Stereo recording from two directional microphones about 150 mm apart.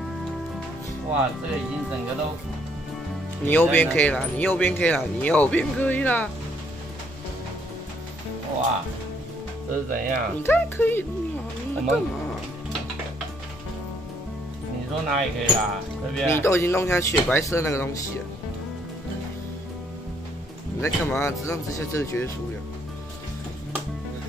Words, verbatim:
哇，这个已经整个都。你右边可以啦，你右边可以啦，你右边可以啦。哇，这是怎样？你看可以嘛？你干嘛？你说哪里可以啦？这边。你都已经弄下去白色那个东西了。你在干嘛？直上直下，这个绝对输了。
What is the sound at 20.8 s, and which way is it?
Speech, 20° left (ahead or behind).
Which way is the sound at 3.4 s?
10° left (ahead or behind).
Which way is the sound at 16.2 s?
15° left (ahead or behind).